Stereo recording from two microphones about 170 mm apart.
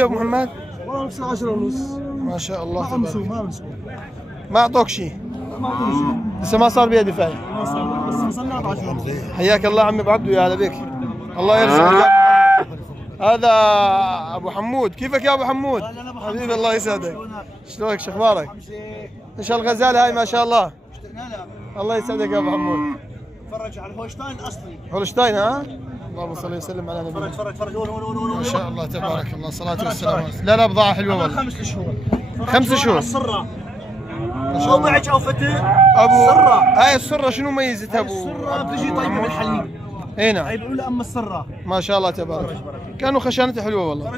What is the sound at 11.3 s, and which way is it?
Cattle, 5° right (ahead or behind).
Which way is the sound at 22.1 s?
10° right (ahead or behind).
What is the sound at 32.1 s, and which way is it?
Speech, centre (ahead or behind).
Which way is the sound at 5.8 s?
20° left (ahead or behind).